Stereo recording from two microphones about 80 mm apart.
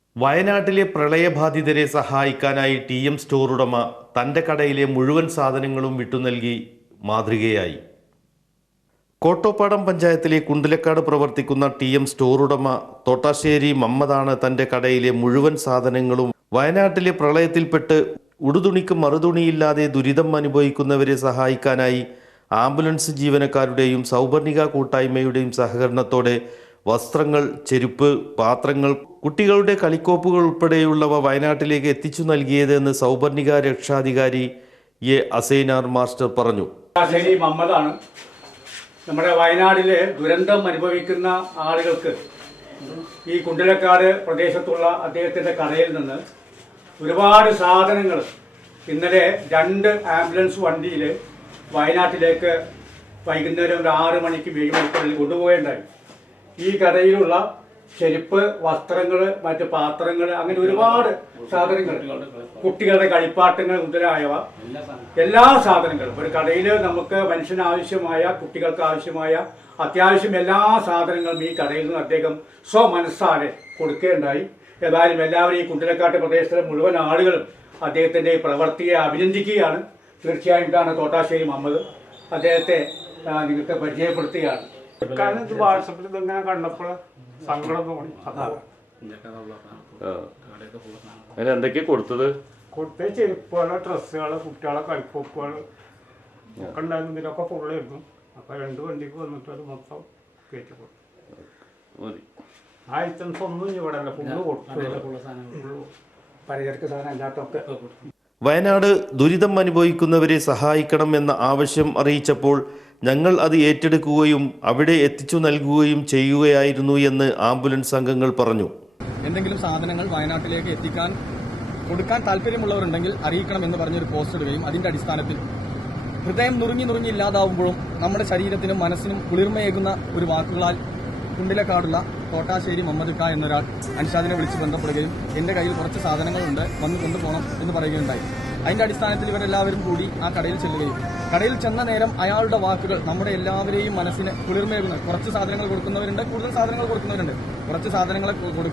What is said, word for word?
വയനാട്ടിലെ പ്രളയബാധിതരെ സഹായിക്കാനായി T M store ഉടമ തൻ്റെ കടയിലെ മുഴുവൻ സാധനങ്ങളും വിട്ടുനൽകി മാതൃകയായി. കോട്ടോപ്പാടം പഞ്ചായത്തിലെ കുണ്ടിലക്കാട് പ്രവർത്തിക്കുന്ന ടി എം സ്റ്റോർ ഉടമ തോട്ടാശ്ശേരി മമ്മദാണ് തൻ്റെ കടയിലെ മുഴുവൻ സാധനങ്ങളും വയനാട്ടിലെ പ്രളയത്തിൽപ്പെട്ട് ഉടുതുണിക്ക് മറുതുണിയില്ലാതെ ദുരിതം അനുഭവിക്കുന്നവരെ സഹായിക്കാനായി ആംബുലൻസ് ജീവനക്കാരുടെയും സൗപർണിക കൂട്ടായ്മയുടെയും സഹകരണത്തോടെ വസ്ത്രങ്ങൾ, ചെരുപ്പ്, പാത്രങ്ങൾ, കുട്ടികളുടെ കളിക്കോപ്പുകൾ ഉൾപ്പെടെയുള്ളവ വയനാട്ടിലേക്ക് എത്തിച്ചു നൽകിയതെന്ന് സൗപർണിക രക്ഷാധികാരി എ അസൈനാർ മാസ്റ്റർ പറഞ്ഞു. മമ്മദാണ് നമ്മുടെ വയനാട്ടിലെ ദുരന്തം അനുഭവിക്കുന്ന ആളുകൾക്ക് ഈ കുണ്ടിലക്കാട് പ്രദേശത്തുള്ള അദ്ദേഹത്തിൻ്റെ കടയിൽ നിന്ന് ഒരുപാട് സാധനങ്ങൾ ഇന്നലെ രണ്ട് ആംബുലൻസ് വണ്ടിയിൽ വയനാട്ടിലേക്ക് വൈകുന്നേരം ഒരു ആറ് മണിക്ക് ഏഴ് മണിക്കുള്ളിൽ കൊണ്ടുപോകേണ്ടായി. ഈ കടയിലുള്ള ചെരുപ്പ്, വസ്ത്രങ്ങൾ, മറ്റ് പാത്രങ്ങൾ, അങ്ങനെ ഒരുപാട് സാധനങ്ങൾ, കുട്ടികളുടെ കളിപ്പാട്ടങ്ങൾ മുതലായവ എല്ലാ സാധനങ്ങളും ഒരു കടയിൽ നമുക്ക് മനുഷ്യന് ആവശ്യമായ, കുട്ടികൾക്ക് ആവശ്യമായ അത്യാവശ്യം എല്ലാ സാധനങ്ങളും ഈ കടയിൽ നിന്ന് അദ്ദേഹം സ്വമനസ്സാലെ കൊടുക്കുകയുണ്ടായി. ഏതായാലും എല്ലാവരും ഈ കുണ്ടിലക്കാട്ട് പ്രദേശത്തിലെ മുഴുവൻ ആളുകളും അദ്ദേഹത്തിൻ്റെ ഈ പ്രവൃത്തിയെ അഭിനന്ദിക്കുകയാണ്. തീർച്ചയായും ഇതാണ് തോട്ടാശ്ശേരി മമ്മദ്. അദ്ദേഹത്തെ നിങ്ങൾക്ക് പരിചയപ്പെടുത്തുകയാണ്. ഇത് വാട്സപ്പിൽ ഇതെങ്ങനെ കണ്ടപ്പോൾ സങ്കടം തോന്നി. എന്തൊക്കെയാ കൊടുത്തത്? കൊടുത്ത ചെരുപ്പുകള്, ഡ്രസ്സുകള്, കുട്ടികളെ കളിപ്പൊപ്പുകൾ ഒക്കെ ഉണ്ടായിരുന്നു. ഇതിലൊക്കെ ഫുള്ളായിരുന്നു. അപ്പൊ രണ്ട് വണ്ടിക്ക് വന്നിട്ട് അത് മൊത്തം കയറ്റി കൊടുത്തു. ആ ഐറ്റംസ് ഒന്നും ഇവിടെ അല്ല, ഫുള്ള് കൊടുത്തു. പലചരക്ക് സാധനം അല്ലാത്തൊക്കെ. വയനാട് ദുരിതം അനുഭവിക്കുന്നവരെ സഹായിക്കണം എന്ന ആവശ്യം അറിയിച്ചപ്പോൾ ഞങ്ങൾ അത് ഏറ്റെടുക്കുകയും അവിടെ എത്തിച്ചു നൽകുകയും ചെയ്യുകയായിരുന്നു എന്ന് ആംബുലൻസ് അംഗങ്ങൾ പറഞ്ഞു. എന്തെങ്കിലും സാധനങ്ങൾ വയനാട്ടിലേക്ക് എത്തിക്കാൻ കൊടുക്കാൻ താല്പര്യമുള്ളവരുണ്ടെങ്കിൽ അറിയിക്കണം എന്ന് പറഞ്ഞൊരു പോസ്റ്റ് ഇടുകയും അതിന്റെ അടിസ്ഥാനത്തിൽ ഹൃദയം നുറുങ്ങി നുറുങ്ങി ഇല്ലാതാവുമ്പോഴും നമ്മുടെ ശരീരത്തിനും മനസ്സിനും കുളിർമയേകുന്ന ഒരു വാക്കുകളാൽ കുണ്ടിലക്കാടുള്ള തോട്ടാശ്ശേരി മമ്മദ് എന്നൊരാൾ അൻഷാദിനെ വിളിച്ച് ബന്ധപ്പെടുകയും എന്റെ കയ്യിൽ കുറച്ച് സാധനങ്ങളുണ്ട്, വന്ന് കൊണ്ടുപോകണം എന്ന് പറയുകയുണ്ടായി. അതിന്റെ അടിസ്ഥാനത്തിൽ ഇവരെല്ലാവരും കൂടി ആ കടയിൽ ചെല്ലുകയും കടയിൽ ചെന്ന നേരം അയാളുടെ വാക്കുകൾ നമ്മുടെ എല്ലാവരെയും മനസ്സിന് കുളിർമയേകുന്ന, കുറച്ച് സാധനങ്ങൾ കൊടുക്കുന്നവരുണ്ട്, കൂടുതൽ സാധനങ്ങൾ കൊടുക്കുന്നവരുണ്ട്, കുറച്ച് സാധനങ്ങൾ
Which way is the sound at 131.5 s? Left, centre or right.
Left.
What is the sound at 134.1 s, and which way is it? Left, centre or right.
Speech, left.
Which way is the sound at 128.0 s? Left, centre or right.
Left.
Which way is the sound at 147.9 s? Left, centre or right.
Left.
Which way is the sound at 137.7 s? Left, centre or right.
Left.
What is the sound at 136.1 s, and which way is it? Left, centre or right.
Speech, centre.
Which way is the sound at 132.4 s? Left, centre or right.
Left.